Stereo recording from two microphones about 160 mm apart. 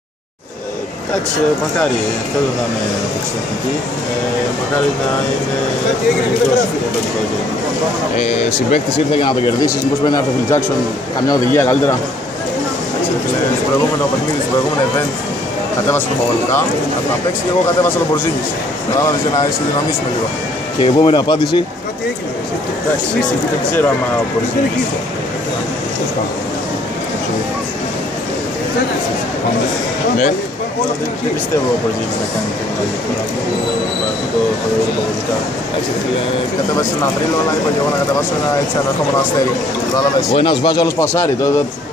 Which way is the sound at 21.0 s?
30° left (ahead or behind).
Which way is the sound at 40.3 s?
30° left (ahead or behind).